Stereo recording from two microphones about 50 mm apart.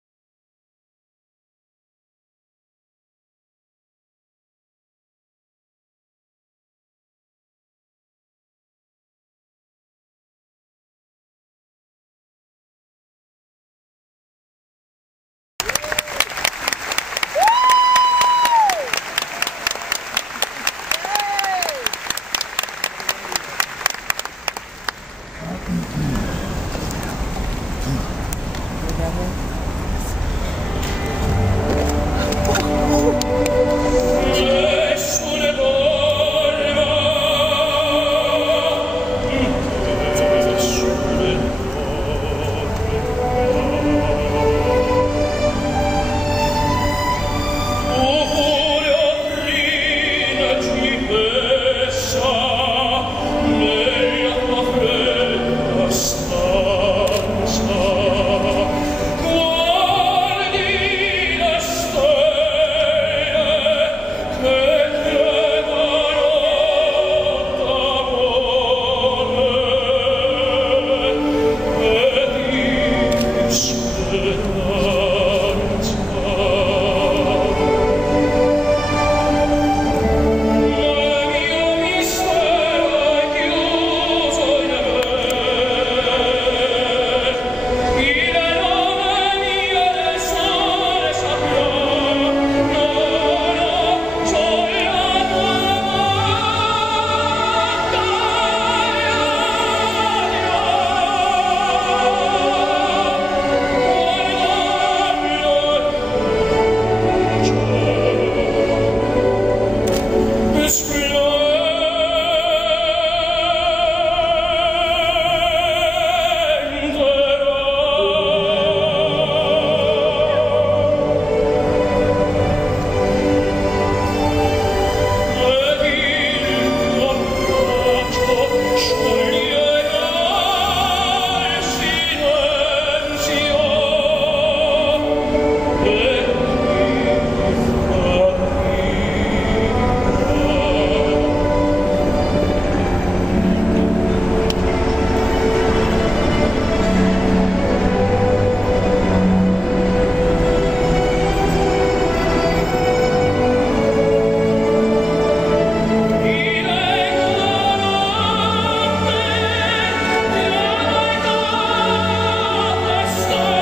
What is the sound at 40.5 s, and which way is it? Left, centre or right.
Music, centre.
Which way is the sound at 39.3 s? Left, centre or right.
Centre.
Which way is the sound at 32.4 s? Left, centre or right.
Right.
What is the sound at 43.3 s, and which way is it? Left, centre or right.
Music, centre.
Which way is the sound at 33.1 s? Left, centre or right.
Centre.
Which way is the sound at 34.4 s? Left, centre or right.
Centre.